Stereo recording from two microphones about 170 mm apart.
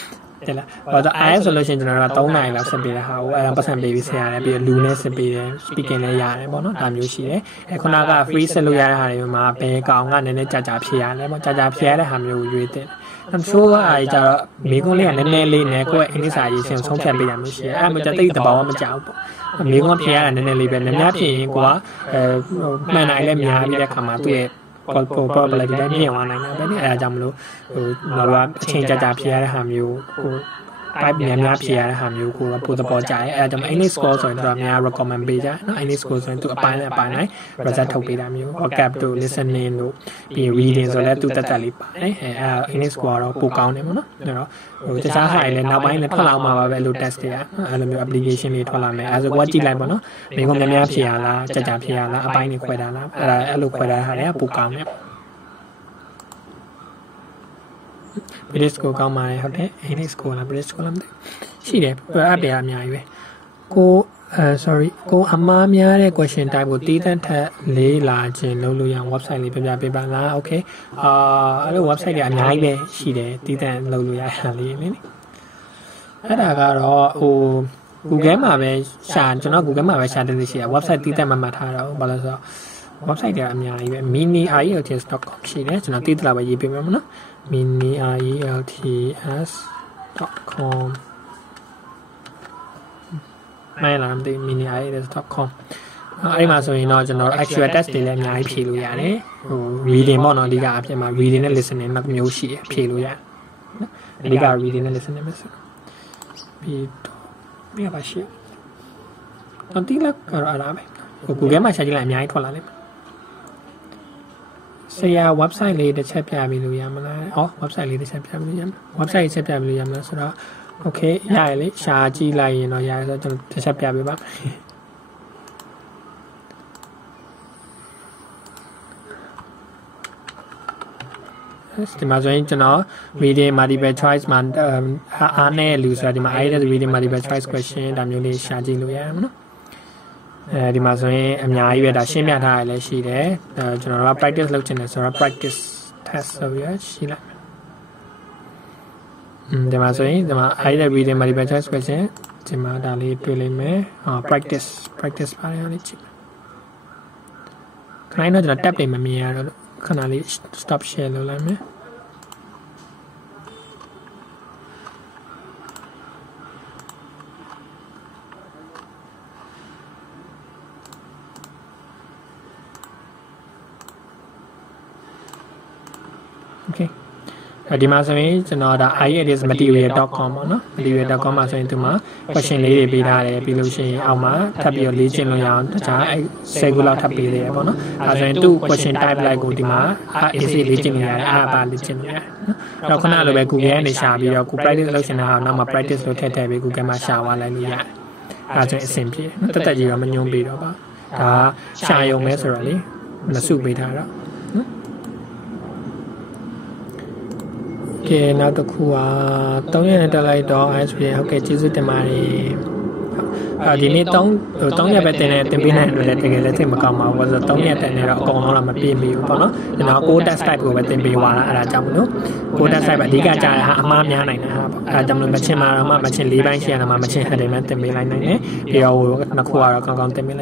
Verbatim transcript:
တယ်လား။အဲ့တော့ I ဆိုလို့ရှိရင်ကျွန်တော်တို့ကသုံးနိုင်လောက်ဆက်ပေးတဲ့ဟာကိုအဲ့ဒါပတ်စံပေးပြီးဆရာလည်းပြီးလူနဲ့ဆက်ပေးတယ် speaking လည်းရတယ်ပေါ့နော်ဒါမျိုးရှိတယ်။အခုနက free ဆက်လို့ရတဲ့ဟာတွေမှာဘယ်ကောင်ကနည်းနည်းကြာကြာဖြေရတယ်ပေါ့ကြာကြာဖြေရတဲ့ဟာမျိုးကိုရွေးတယ်။နောက်ဆိုအားကြတော့မိကုန်းလေးကနည်းနည်းလေးနဲ့ကိုယ့်အင်္ဂလိပ်စာရေးရှင်ဆုံးဖြတ်ပေးရမျိုးရှိတယ်။အဲ့မျိုးကြတိတ်တဘာမှမကြောက်ဘူး။မိကုန်းဖြေရတာနည်းနည်းလေးပဲနည်းနည်းဖြေရင်ကိုကအဲမှန်နိုင်လည်းများပြီးတဲ့ခါမှာသူ့ရဲ့probability လည်းမြင့်သွားနိုင်တယ်ဗျ။အဲ့ဒါကြောင့်မလို့ဟိုတော့အချိန်ကြာကြာဖြေရတဲ့ဟာမျိုးကို type များများဖြေရတဲ့ဟာမျိုးကိုပို့သဘောကျတယ်အဲ့ဒါကြောင့် English score ဆိုရင်တော့များ recommend ပေးကြနော် English score ဆိုရင်သူအပိုင်းနဲ့အပိုင်းနဲ့ result ထုတ်ပေးတာမျိုး vocab တို့ listening တို့ပြီး reading ဆိုလည်းသူတက်တက်လေးပါတယ်အဲအဲ့ English score တော့ပိုကောင်းတယ်ပေါ့နော်အဲ့တော့ဟိုတခြားဟာတွေလည်းနောက်ပိုင်းလည်းထွက်လာမှာပါပဲလို့ test တွေကအဲ့လိုမျိုး application တွေထွက်လာမယ်အဲဆိုတော့ကြည့်လိုက်ပေါ့နော်မိကုန်းများများဖြေရလားကြာကြာဖြေရလားအပိုင်းတွေခွဲတာလားအဲ့ဒါအဲ့လိုခွဲတာဟာလည်းပိုကောင်းတယ်British school ကောင်းပါတယ်ဟုတ်တယ် English school လား British school လားမသိရှိတယ်အပြာအများကြီးပဲကိုအဲ sorry ကိုအမှားများတဲ့ question type ကိုတီးတန့်ထက်လေးလာခြင်းလုပ်လို့ရအောင် website လေးပြပြပေးပါလား okay အာအဲ့လို website တွေအများကြီးပဲရှိတယ်တီးတန့်လုပ်လို့ရတာလေးလေအဲ့ဒါကတော့ဟို Google မှာပဲရှာကျွန်တော် Google မှာပဲရှာတယ်လို့ရှိရ website တီးတန့်မှတ်မှတ်ထားတာဘာလို့ဆိုတော့ website တွေအများကြီးပဲ mini i e l t s dot com ရှိတယ်ကျွန်တော်တီးတလာပဲရေးပေးမယ်မနော်mini i e l t s dot com ไม่ล่ะမသိ mini i e l t s dot com အဲ့မှာဆိုရင်တော့ကျွန်တော် actual test တွေလည်းအများကြီးဖြေလို့ရတယ်ဟို reading ပေါ့နော်အဓိကအဖြစ်မှာ reading နဲ့ listening နှစ်မျိုးရှိတယ်ဖြေလို့ရတယ်အဓိက reading နဲ့ listening ပဲဆိုပြီးတော့ပြပါရှိတော့ဒီလောက်ကတော့အားလားပဲဟို Google မှာရှာကြည့်လိုက်အများကြီးထွက်လာလိမ့်မယ်ဆရာ website လေးတစ်ချက်ပြပေးလို့ရမလားဟော website လေးတစ်ချက်ပြပေးလို့ရမလား website တစ်ချက်ပြပေးလို့ရမလားဆိုတော့ okay ရရလေရှာကြည့်လိုက်ရင်တော့ရရဆိုတော့ကျွန်တော်တစ်ချက်ပြပေးပါဒီမှာဆိုရင်ကျွန်တော် reading multiple choice မှာအားနဲ့လူဆိုတာဒီမှာ I E L T S reading multiple choice question ဒါမျိုးလေးရှာကြည့်လို့ရမှာနော်အဲဒီမှာဆိုရင်အများကြီးပဲဒါရှင်းပြထားရလဲရှိတယ်အဲကျွန်တော်တို့က practice လုပ်ချင်တယ်ဆိုတော့ practice test ဆိုရရှိလိုက်อืมဒီမှာဆိုရင်ဒီမှာ I E L T S reading multiple choice question ဒီမှာဒါလေးတွေ့လိမ့်မယ်ဟာ practice practice ပါတယ်လေးကြည့်ခဏတော့ကျွန်တော် tab တွေမမြင်ရတော့လို့ခဏလေး stop share လုပ်လိုက်မယ်Okay ဒီမှာဆိုရင်ကျွန်တော်ဒါ I E L T S material dot com ပေါ့နော် material dot com မှာဆိုရင်ဒီမှာ question လေးတွေပေးထားတယ်ပြီးလို့ရှိရင်အောက်မှာထပ်ပြီးတော့လေ့ကျင့်လို့ရအောင်တခြားအဲဆယ်ခုလောက်ထပ်ပေးသေးတယ်ပေါ့နော်အဲဆိုရင်သူ့ question type လိုက်ကိုဒီမှာ essay လေ့ကျင့်လို့ရတယ်အားပါလေ့ကျင့်လို့ရတယ်နော်တော့ခုနလိုပဲ Google ကနေရှာပြီးတော့ကို practice လုပ်ချင်တာဟာနောက်မှာ practice လို့ထည့်ထည့်ပြီး Google မှာရှာသွားလိုက်လို့ရတယ်အဲဆိုရင်အဆင်ပြေနော်တက်တက်ကြီးတော့မညွှန်းပေးတော့ပါဒါရှာရုံပဲဆိုတော့လေမစုပေးထားတော့ကဲနောက်တစ်ခုကသုံးရက်နဲ့တက်လိုက်တော့ I S P ဟုတ်ကဲ့ကျေးဇူးတင်ပါတယ်အဲဒီနေ့သုံးသုံးရက်ပဲတင်နေတင်ပေးနိုင်တယ်လည်းတကယ်လည်းသိမကောင်းပါဘူးဆိုတော့သုံးရက်တင်နေတော့အကုန်လုံးတော့မပြည့်မီဘူးပေါ့နော်ကျွန်တော်ကို test type ကိုပဲတင်ပေးသွားတာအဲဒါကြောင့်မလို့ကို test type အဓိကကြားတဲ့ဟာအမှားများနိုင်တယ်ဟာပေါ့အဲဒါကြောင့်မလို့မချင်းမှာတော့မချင်း၄ပိုင်းရှိရတာမှမချင်းဟဲ့တယ်မှတင်ပေးလိုက်နိုင်တယ်ပြီးတော့ဟိုနှစ်ခုကတော့ကောင်းကောင်းတင်ပေး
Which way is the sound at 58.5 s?
45° left (ahead or behind).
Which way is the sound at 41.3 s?
50° left (ahead or behind).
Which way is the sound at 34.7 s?
55° left (ahead or behind).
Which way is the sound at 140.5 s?
50° left (ahead or behind).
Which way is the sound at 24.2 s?
Centre (ahead or behind).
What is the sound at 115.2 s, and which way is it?
Speech, 45° left (ahead or behind).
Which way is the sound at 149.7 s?
55° left (ahead or behind).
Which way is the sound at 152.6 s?
45° left (ahead or behind).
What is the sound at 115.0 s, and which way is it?
Speech, 45° left (ahead or behind).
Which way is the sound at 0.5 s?
45° left (ahead or behind).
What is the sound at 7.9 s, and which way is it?
Speech, 45° left (ahead or behind).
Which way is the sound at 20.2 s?
50° left (ahead or behind).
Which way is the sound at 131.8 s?
50° left (ahead or behind).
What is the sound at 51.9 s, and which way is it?
Speech, 45° left (ahead or behind).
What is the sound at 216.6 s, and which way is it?
Speech, 55° left (ahead or behind).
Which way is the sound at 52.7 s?
55° left (ahead or behind).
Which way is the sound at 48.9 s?
55° left (ahead or behind).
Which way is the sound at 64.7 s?
50° left (ahead or behind).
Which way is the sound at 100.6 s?
50° left (ahead or behind).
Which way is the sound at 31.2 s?
55° left (ahead or behind).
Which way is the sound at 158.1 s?
45° left (ahead or behind).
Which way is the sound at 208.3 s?
50° left (ahead or behind).